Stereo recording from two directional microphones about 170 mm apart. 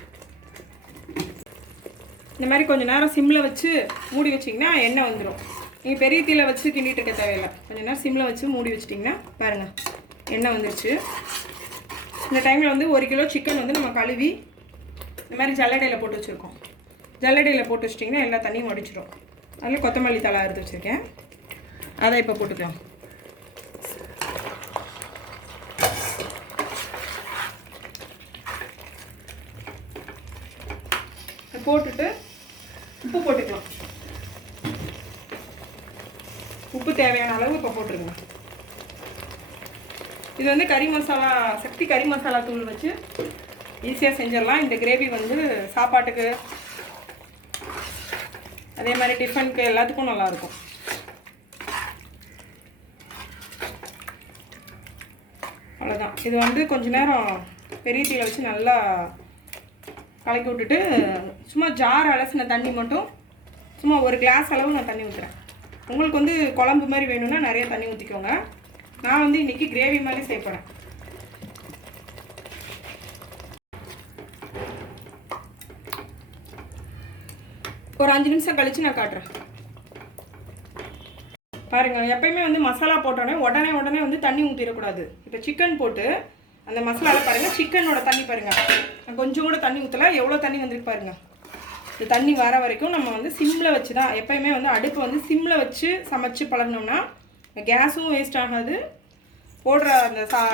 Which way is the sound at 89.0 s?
45° left (ahead or behind).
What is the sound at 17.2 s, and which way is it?
A woman's voice, 65° left (ahead or behind).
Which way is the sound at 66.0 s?
55° left (ahead or behind).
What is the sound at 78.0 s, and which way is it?
A woman's voice, 50° left (ahead or behind).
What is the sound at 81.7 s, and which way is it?
Speech, 50° left (ahead or behind).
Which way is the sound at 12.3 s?
60° left (ahead or behind).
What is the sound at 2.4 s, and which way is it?
Speech, 50° left (ahead or behind).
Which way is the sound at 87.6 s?
60° left (ahead or behind).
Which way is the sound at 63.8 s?
55° left (ahead or behind).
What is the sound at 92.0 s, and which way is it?
Speech, 55° left (ahead or behind).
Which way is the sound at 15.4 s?
80° left.